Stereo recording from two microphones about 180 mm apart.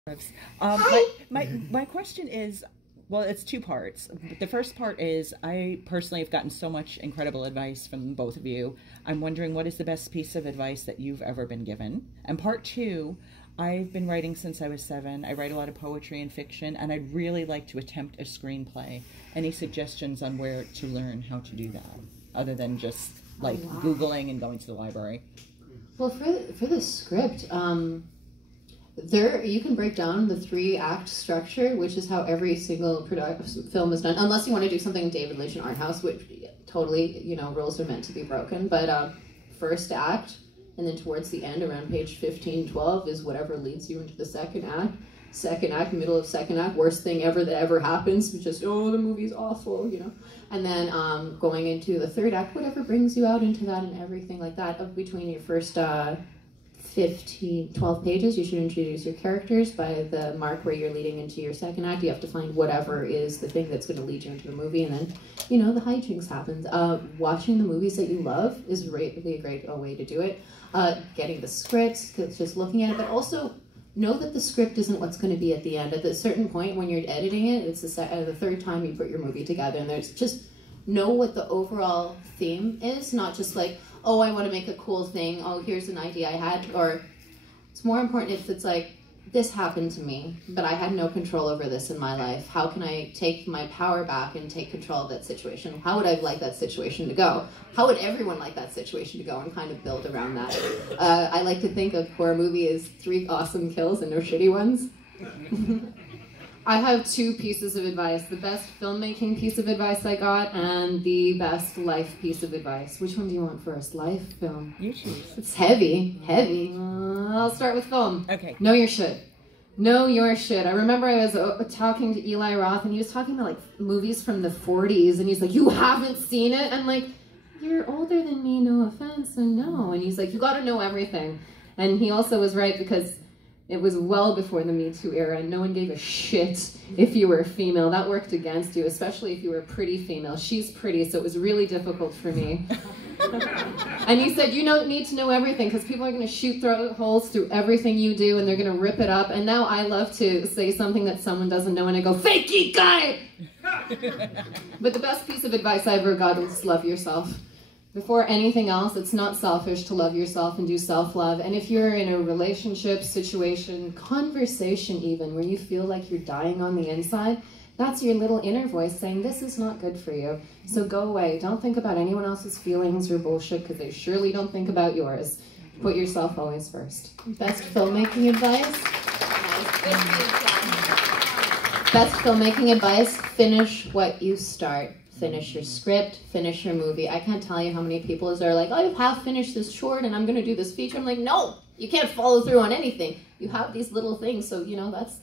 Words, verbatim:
Um, my, my, my question is, well, it's two parts. The first part is, I personally have gotten so much incredible advice from both of you. I'm wondering, what is the best piece of advice that you've ever been given? And part two, I've been writing since I was seven. I write a lot of poetry and fiction, and I'd really like to attempt a screenplay. Any suggestions on where to learn how to do that, other than just like oh, wow. Googling and going to the library? Well, for, for the script, um, there you can break down the three-act structure, which is how every single production film is done, unless you want to do something David Lynch and art house, which totally, you know, rules are meant to be broken. But uh, first act, and then towards the end, around page fifteen, twelve, is whatever leads you into the second act. Second act, middle of second act, worst thing ever that ever happens, just, oh, the movie's awful, you know. And then um, going into the third act, whatever brings you out into that and everything like that. Of between your first uh, fifteen, twelve pages, you should introduce your characters. By the mark where you're leading into your second act, you have to find whatever is the thing that's going to lead you into the movie, and then, you know, the hijinks happens. Uh, watching the movies that you love is really a great way to do it. Uh, getting the scripts, just looking at it, but also know that the script isn't what's going to be at the end. At a certain point when you're editing it, it's the, se uh, the third time you put your movie together, and there's just know what the overall theme is, not just like, oh, I want to make a cool thing, oh, here's an idea I had, or it's more important if it's like, this happened to me, but I had no control over this in my life. How can I take my power back and take control of that situation? How would I like that situation to go? How would everyone like that situation to go, and kind of build around that? Uh, I like to think of horror movie as three awesome kills and no shitty ones. I have two pieces of advice. The best filmmaking piece of advice I got, and the best life piece of advice. Which one do you want first? Life, film? You choose. It's heavy, heavy. Uh, I'll start with film. Okay. Know your shit. Know your shit. I remember I was uh, talking to Eli Roth, and he was talking about like movies from the forties, and he's like, you haven't seen it? I'm like, you're older than me, no offense, so no. And he's like, you gotta know everything. And he also was right, because it was well before the Me Too era, and no one gave a shit if you were female. That worked against you, especially if you were a pretty female. She's pretty, so it was really difficult for me. And he said, you don't need to know everything, because people are going to shoot through holes through everything you do, and they're going to rip it up. And now I love to say something that someone doesn't know, and I go, fake geek guy! But the best piece of advice I ever got was love yourself. Before anything else, it's not selfish to love yourself and do self-love. And if you're in a relationship, situation, conversation even, where you feel like you're dying on the inside, that's your little inner voice saying, this is not good for you. So go away. Don't think about anyone else's feelings or bullshit, because they surely don't think about yours. Put yourself always first. Best filmmaking advice? Best filmmaking advice, finish what you start. Finish your script, finish your movie. I can't tell you how many people are like, I've half finished this short and I'm going to do this feature. I'm like, no, you can't follow through on anything. You have these little things, so, you know, that's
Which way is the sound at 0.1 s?
70° right (ahead or behind).